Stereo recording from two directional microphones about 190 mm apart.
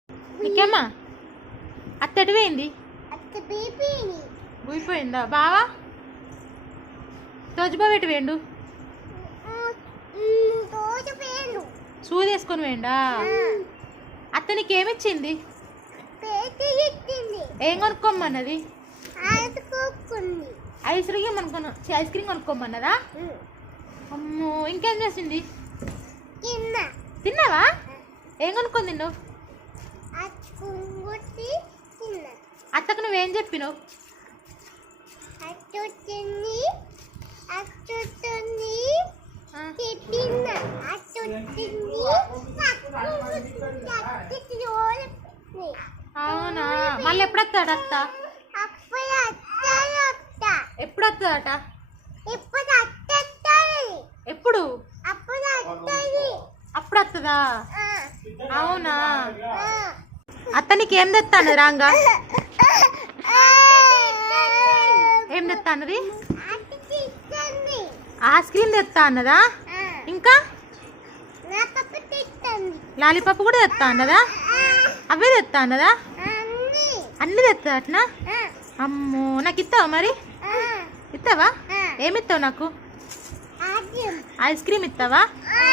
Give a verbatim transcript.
నిక్కమ్మా అత్తటి పోయింది ఊయిపోయిందా బావా తోజుబా పెట్టి వేయండు సూది వేసుకొని వేయండా అత్త నీకేమిచ్చింది ఏం కొనుక్కోమన్నది ఐస్ క్రీమ్ కొనుక్కోను ఐస్ క్రీమ్ కొనుక్కోమన్నదా అమ్మో ఇంకేం చేసింది తిన్నావా ఏం కొనుక్కొని తిన్నావు అత్తకు నువ్వేం చెప్పినావు అవునా మళ్ళీ ఎప్పుడు వస్తాడు అత్త ఎప్పుడు వస్తుందట ఎప్పుడు అప్పుడు వస్తుందా అవునా అత్త నీకేం తెస్తాను రాంగా ఏం తెస్తా అన్నది ఐస్ క్రీమ్ తెస్తా అన్నదా ఇంకా లాలీపాప్ కూడా తెస్తా అన్నదా అవే తెస్తా అన్నదా అన్ని తెస్తా అట్నా అమ్మో నాకు ఇస్తావా మరి ఇస్తావా ఏమిస్తావు నాకు ఐస్ క్రీమ్ ఇస్తావా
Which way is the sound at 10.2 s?
35° left (ahead or behind).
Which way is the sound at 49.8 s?
5° right (ahead or behind).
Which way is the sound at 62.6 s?
55° left (ahead or behind).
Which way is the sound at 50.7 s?
15° left (ahead or behind).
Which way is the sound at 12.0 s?
5° left (ahead or behind).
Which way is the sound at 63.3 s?
30° left (ahead or behind).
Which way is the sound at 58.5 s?
10° left (ahead or behind).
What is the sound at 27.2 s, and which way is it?
A child's voice, 10° left (ahead or behind).